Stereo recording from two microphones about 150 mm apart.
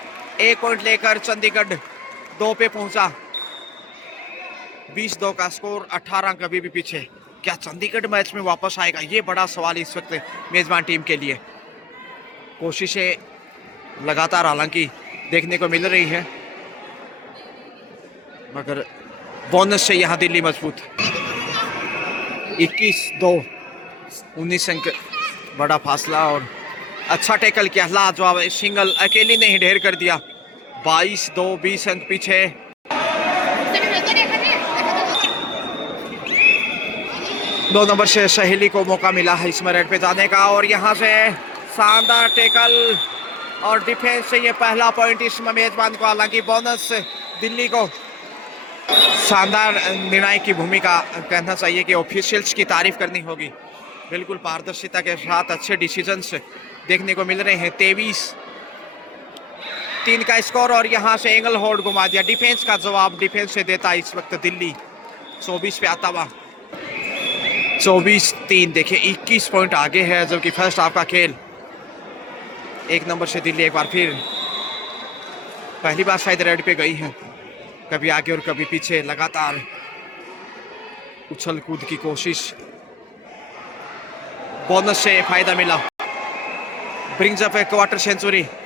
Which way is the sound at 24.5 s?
Centre (ahead or behind).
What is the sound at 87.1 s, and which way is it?
A man's voice, 5° left (ahead or behind).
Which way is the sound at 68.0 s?
10° left (ahead or behind).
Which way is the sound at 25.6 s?
10° left (ahead or behind).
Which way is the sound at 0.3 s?
10° left (ahead or behind).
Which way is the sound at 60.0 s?
10° left (ahead or behind).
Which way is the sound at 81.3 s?
10° left (ahead or behind).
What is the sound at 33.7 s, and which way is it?
Chatter, 5° right (ahead or behind).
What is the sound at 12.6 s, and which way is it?
Speech, 5° left (ahead or behind).